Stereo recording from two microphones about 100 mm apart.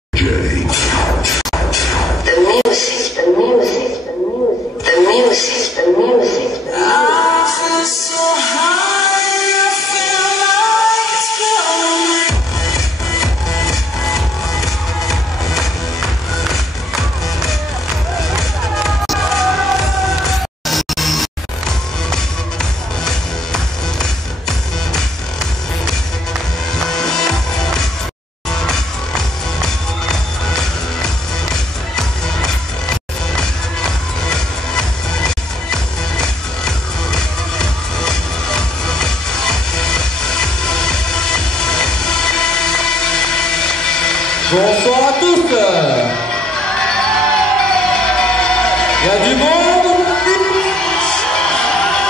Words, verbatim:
Bonsoir à tous. Il y a du monde.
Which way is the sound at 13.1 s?
35° left (ahead or behind).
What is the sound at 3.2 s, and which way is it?
Television, 20° left (ahead or behind).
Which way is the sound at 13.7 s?
Centre (ahead or behind).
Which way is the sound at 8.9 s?
Centre (ahead or behind).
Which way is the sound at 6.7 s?
35° left (ahead or behind).